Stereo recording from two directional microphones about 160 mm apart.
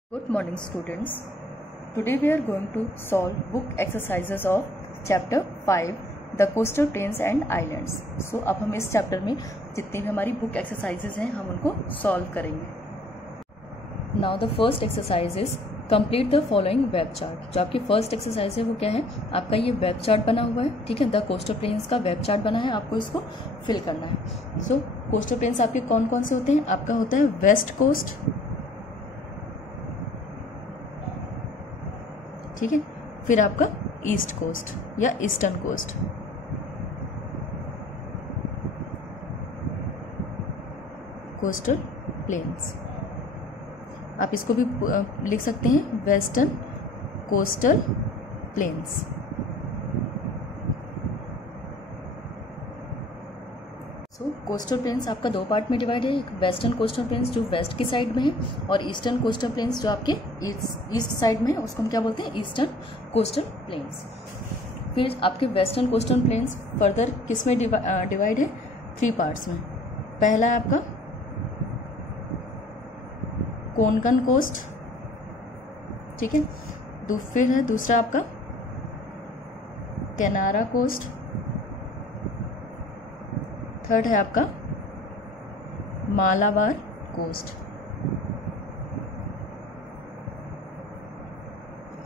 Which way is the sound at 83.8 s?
55° left (ahead or behind).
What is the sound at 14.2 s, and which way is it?
A woman's voice, 35° left (ahead or behind).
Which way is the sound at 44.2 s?
60° left (ahead or behind).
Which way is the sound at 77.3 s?
55° left (ahead or behind).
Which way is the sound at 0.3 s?
10° left (ahead or behind).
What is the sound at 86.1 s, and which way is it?
A woman's voice, 55° left (ahead or behind).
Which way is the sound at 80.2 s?
55° left (ahead or behind).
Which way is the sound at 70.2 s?
50° left (ahead or behind).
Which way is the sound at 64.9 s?
35° left (ahead or behind).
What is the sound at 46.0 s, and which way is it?
A woman's voice, 55° left (ahead or behind).